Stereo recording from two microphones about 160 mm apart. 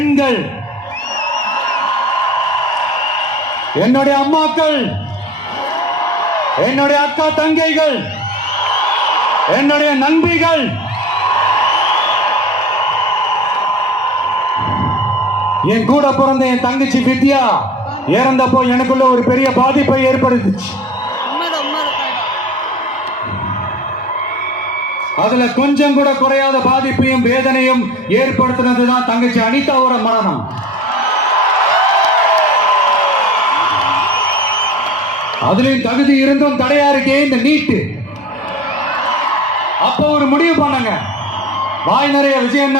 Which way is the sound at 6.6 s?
25° left (ahead or behind).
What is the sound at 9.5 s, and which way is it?
A man's voice, 20° left (ahead or behind).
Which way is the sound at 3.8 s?
25° left (ahead or behind).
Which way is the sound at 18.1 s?
20° left (ahead or behind).